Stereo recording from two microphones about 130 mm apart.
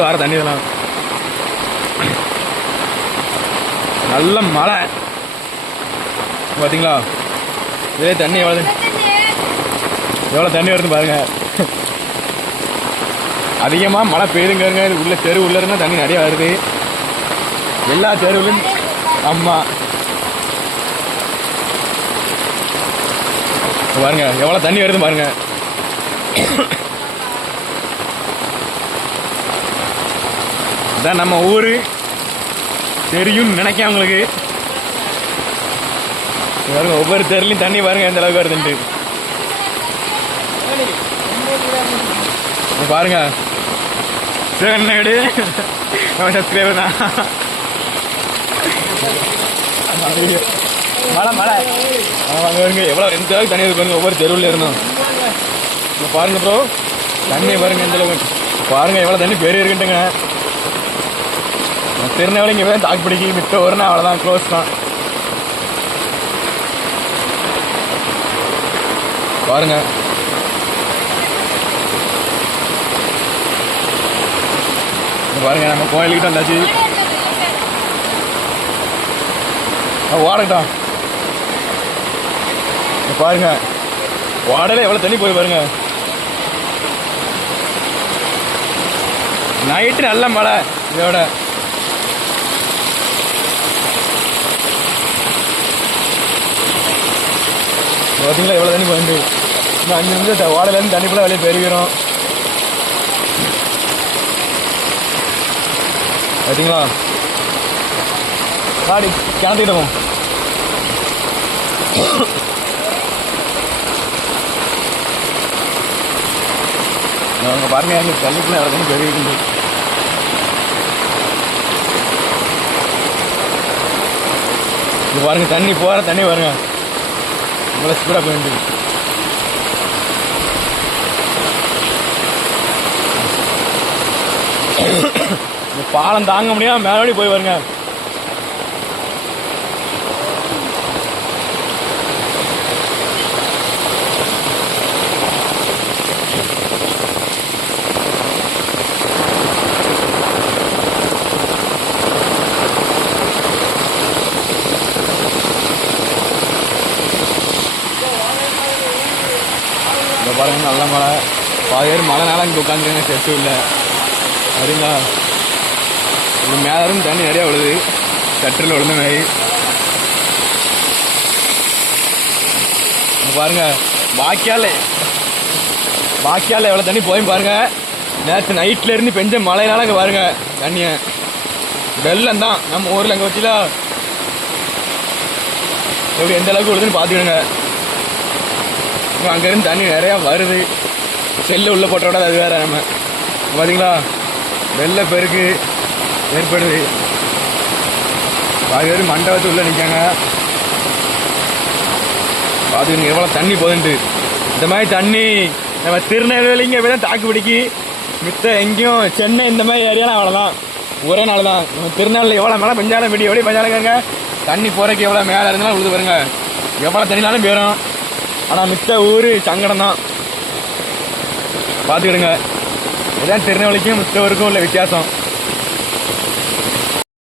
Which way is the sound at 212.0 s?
35° left (ahead or behind).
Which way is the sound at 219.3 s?
15° left (ahead or behind).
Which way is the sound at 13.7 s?
5° left (ahead or behind).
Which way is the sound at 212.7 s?
10° left (ahead or behind).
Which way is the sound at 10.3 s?
10° left (ahead or behind).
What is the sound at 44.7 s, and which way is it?
Speech, 5° left (ahead or behind).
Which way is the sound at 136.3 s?
Centre (ahead or behind).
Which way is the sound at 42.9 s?
5° left (ahead or behind).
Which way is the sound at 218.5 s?
35° left (ahead or behind).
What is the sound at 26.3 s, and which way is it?
Cough, centre (ahead or behind).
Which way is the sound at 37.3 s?
10° left (ahead or behind).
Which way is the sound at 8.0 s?
5° left (ahead or behind).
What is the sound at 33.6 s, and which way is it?
Speech, 10° left (ahead or behind).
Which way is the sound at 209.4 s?
45° left (ahead or behind).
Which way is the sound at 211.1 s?
60° left (ahead or behind).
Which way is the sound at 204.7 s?
5° left (ahead or behind).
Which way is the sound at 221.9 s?
15° left (ahead or behind).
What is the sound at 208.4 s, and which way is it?
Speech, 20° left (ahead or behind).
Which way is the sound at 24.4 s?
5° left (ahead or behind).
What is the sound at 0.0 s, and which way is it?
Speech, 10° left (ahead or behind).